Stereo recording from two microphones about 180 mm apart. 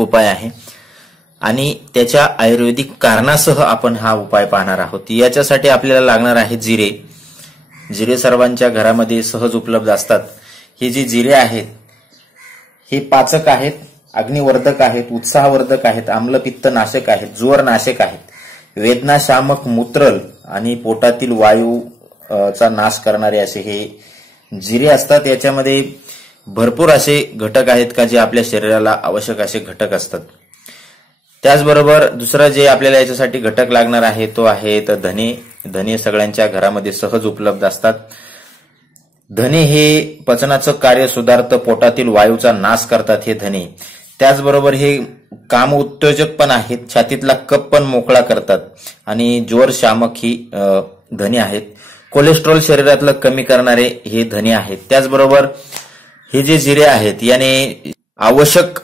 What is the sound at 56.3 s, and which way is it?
Speech, 5° left (ahead or behind).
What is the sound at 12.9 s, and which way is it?
Speech, 10° left (ahead or behind).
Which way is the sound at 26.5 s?
Centre (ahead or behind).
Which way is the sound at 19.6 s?
15° left (ahead or behind).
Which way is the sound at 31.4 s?
Centre (ahead or behind).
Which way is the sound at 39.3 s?
10° right (ahead or behind).